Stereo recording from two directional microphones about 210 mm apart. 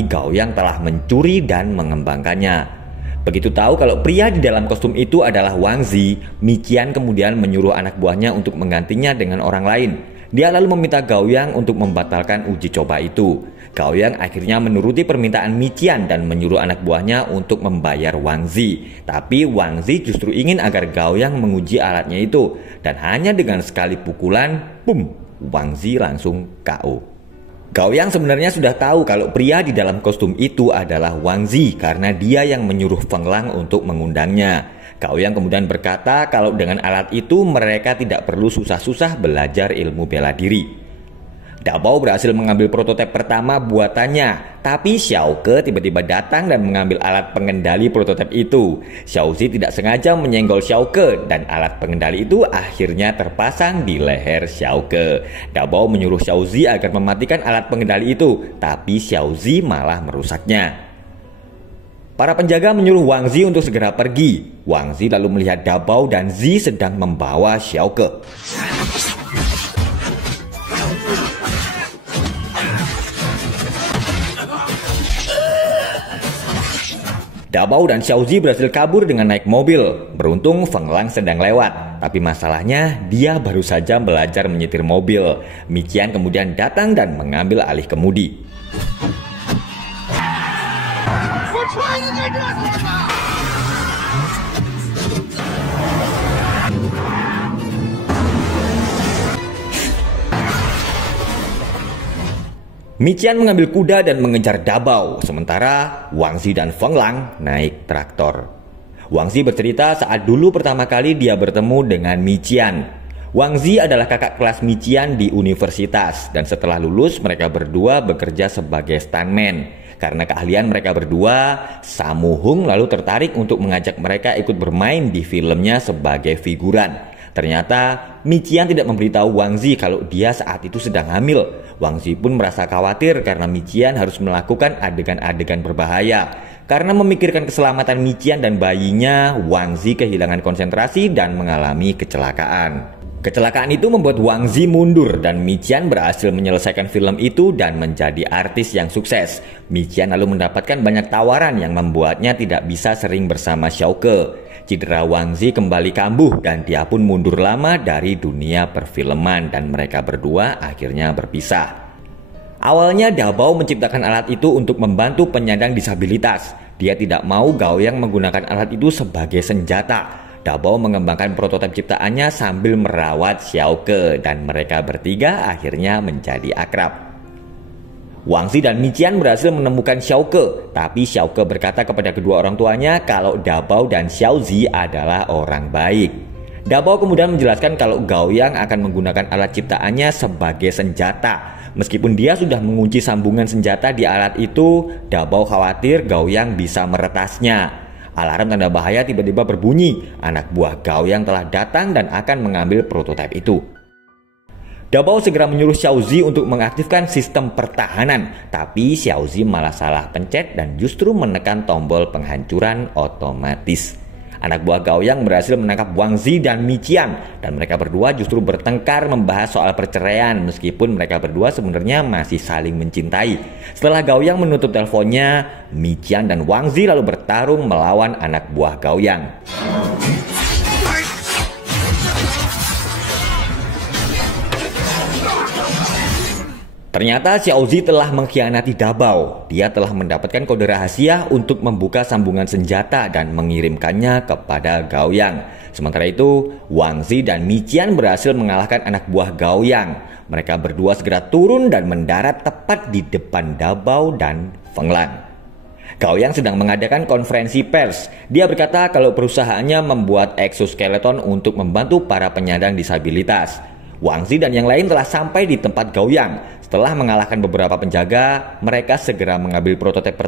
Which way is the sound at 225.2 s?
40° right (ahead or behind).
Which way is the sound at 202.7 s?
35° right (ahead or behind).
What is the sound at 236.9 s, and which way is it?
A man's voice, 40° right (ahead or behind).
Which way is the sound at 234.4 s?
Centre (ahead or behind).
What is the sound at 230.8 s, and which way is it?
Music, centre (ahead or behind).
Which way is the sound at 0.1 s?
40° right (ahead or behind).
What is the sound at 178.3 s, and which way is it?
A man's voice, 35° right (ahead or behind).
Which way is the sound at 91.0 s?
Centre (ahead or behind).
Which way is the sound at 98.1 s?
Centre (ahead or behind).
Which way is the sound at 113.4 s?
35° right (ahead or behind).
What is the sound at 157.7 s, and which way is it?
A man's voice, 40° right (ahead or behind).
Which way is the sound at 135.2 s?
40° right (ahead or behind).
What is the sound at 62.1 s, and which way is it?
Speech, 40° right (ahead or behind).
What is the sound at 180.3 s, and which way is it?
A man's voice, 40° right (ahead or behind).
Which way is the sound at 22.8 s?
45° right (ahead or behind).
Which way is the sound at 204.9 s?
40° right (ahead or behind).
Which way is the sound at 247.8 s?
40° right (ahead or behind).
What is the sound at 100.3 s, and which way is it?
Shatter, centre (ahead or behind).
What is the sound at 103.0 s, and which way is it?
A man's voice, 40° right (ahead or behind).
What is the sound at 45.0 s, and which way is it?
Speech, 40° right (ahead or behind).